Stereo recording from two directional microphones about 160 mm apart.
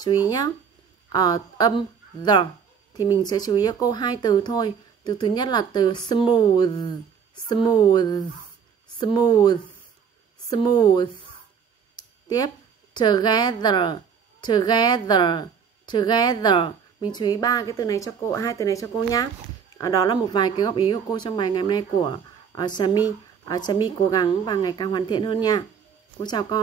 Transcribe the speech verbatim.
Chú ý nhá. Ở âm the thì mình sẽ chú ý ở câu hai từ thôi. Từ thứ nhất là từ smooth, smooth, smooth, smooth. Tiếp together, together, together. Mình chú ý ba cái từ này cho cô, hai từ này cho cô nhá. À, đó là một vài cái góp ý của cô trong bài ngày hôm nay của uh, Trà My. Uh, Trà My cố gắng và ngày càng hoàn thiện hơn nha. Cô chào con.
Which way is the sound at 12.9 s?
25° left (ahead or behind).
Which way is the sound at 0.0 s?
25° left (ahead or behind).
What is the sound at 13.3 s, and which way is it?
Speech, 25° left (ahead or behind).